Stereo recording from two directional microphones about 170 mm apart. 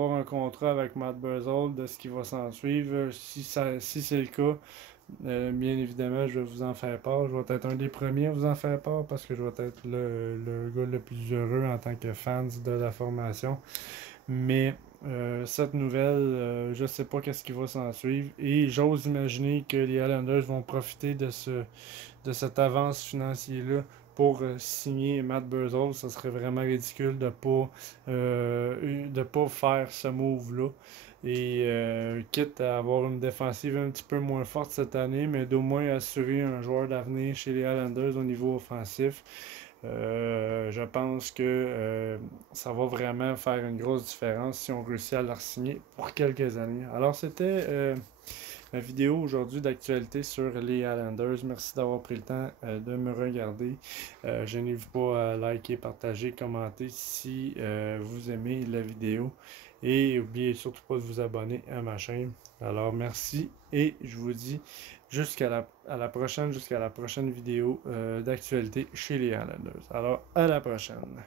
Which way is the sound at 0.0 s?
30° right (ahead or behind).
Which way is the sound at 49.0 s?
25° right (ahead or behind).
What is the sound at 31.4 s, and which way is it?
Speech, 15° right (ahead or behind).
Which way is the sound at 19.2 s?
15° right (ahead or behind).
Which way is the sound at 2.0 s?
15° right (ahead or behind).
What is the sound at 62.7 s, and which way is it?
Speech, 20° right (ahead or behind).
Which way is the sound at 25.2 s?
25° right (ahead or behind).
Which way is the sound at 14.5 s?
15° right (ahead or behind).